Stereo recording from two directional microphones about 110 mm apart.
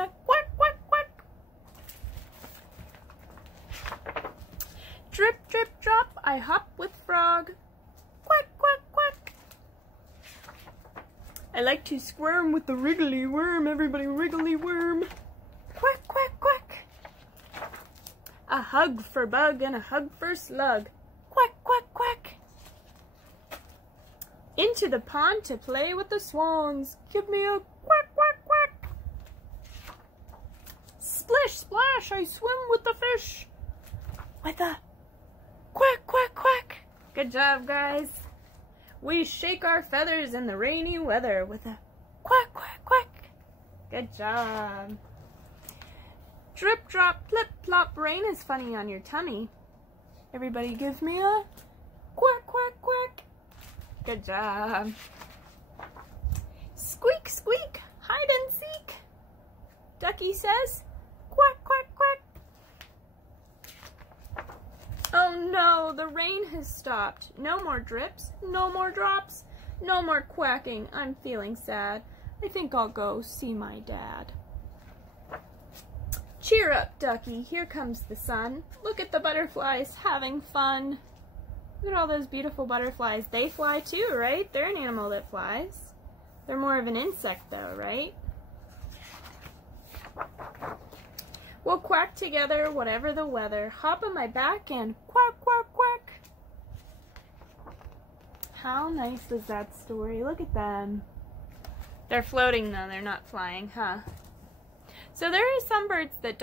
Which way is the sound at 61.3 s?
30° right (ahead or behind).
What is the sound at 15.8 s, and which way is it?
Dog, 25° right (ahead or behind).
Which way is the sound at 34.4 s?
20° right (ahead or behind).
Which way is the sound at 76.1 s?
20° right (ahead or behind).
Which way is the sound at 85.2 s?
35° right (ahead or behind).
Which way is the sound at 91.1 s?
30° right (ahead or behind).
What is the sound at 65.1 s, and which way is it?
A woman's voice, 20° right (ahead or behind).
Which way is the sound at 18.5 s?
20° right (ahead or behind).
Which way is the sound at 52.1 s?
45° right (ahead or behind).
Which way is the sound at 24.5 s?
20° right (ahead or behind).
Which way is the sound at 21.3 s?
15° right (ahead or behind).